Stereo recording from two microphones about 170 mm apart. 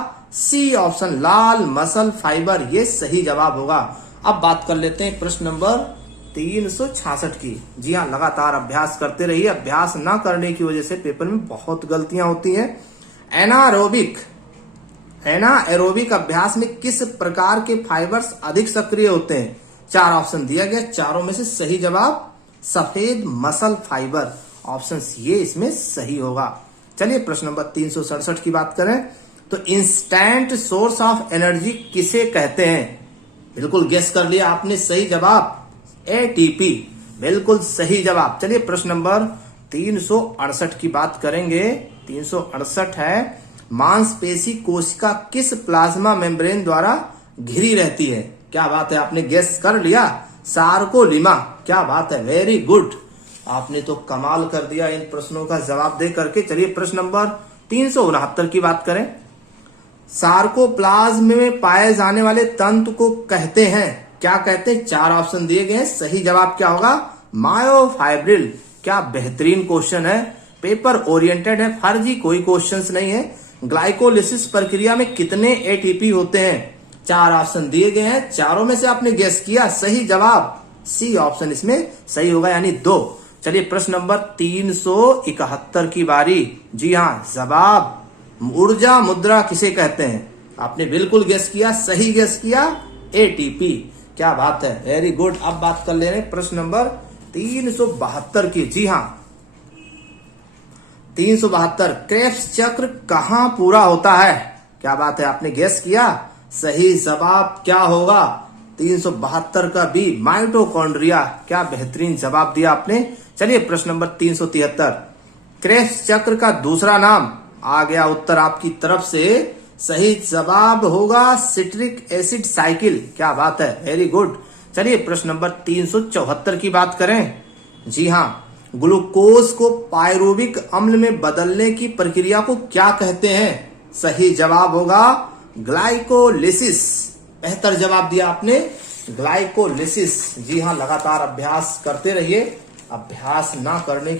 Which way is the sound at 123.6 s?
15° left (ahead or behind).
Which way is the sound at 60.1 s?
20° left (ahead or behind).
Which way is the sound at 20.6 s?
25° left (ahead or behind).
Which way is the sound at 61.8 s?
15° left (ahead or behind).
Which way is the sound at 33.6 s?
25° left (ahead or behind).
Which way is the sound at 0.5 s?
20° left (ahead or behind).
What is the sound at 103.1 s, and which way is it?
A man's voice, 20° left (ahead or behind).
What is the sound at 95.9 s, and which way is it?
Speech, 20° left (ahead or behind).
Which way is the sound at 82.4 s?
15° left (ahead or behind).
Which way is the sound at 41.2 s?
10° left (ahead or behind).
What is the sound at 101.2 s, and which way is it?
A man's voice, 20° left (ahead or behind).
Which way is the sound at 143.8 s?
30° left (ahead or behind).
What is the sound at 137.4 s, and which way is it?
Speech, 30° left (ahead or behind).